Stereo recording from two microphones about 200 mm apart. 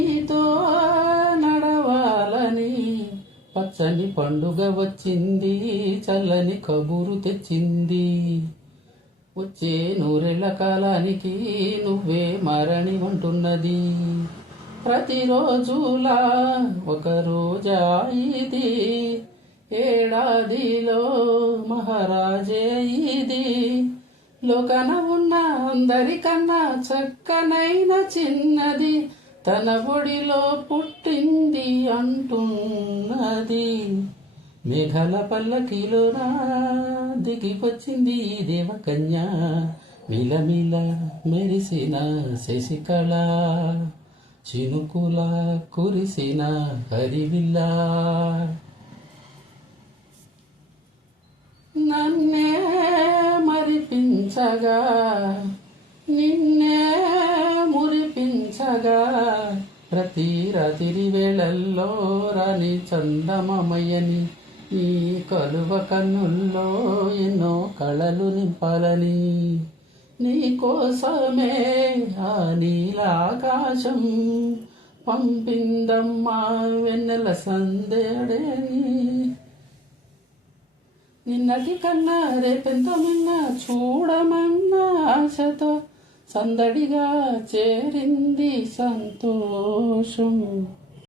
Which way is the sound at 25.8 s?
30° right (ahead or behind).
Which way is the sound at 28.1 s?
30° right (ahead or behind).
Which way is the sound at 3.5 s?
30° right (ahead or behind).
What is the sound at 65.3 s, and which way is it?
Mantra, 30° right (ahead or behind).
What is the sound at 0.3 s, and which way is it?
Music, 30° right (ahead or behind).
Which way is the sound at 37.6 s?
30° right (ahead or behind).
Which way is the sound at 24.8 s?
30° right (ahead or behind).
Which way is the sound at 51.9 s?
30° right (ahead or behind).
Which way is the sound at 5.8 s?
30° right (ahead or behind).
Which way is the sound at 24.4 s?
30° right (ahead or behind).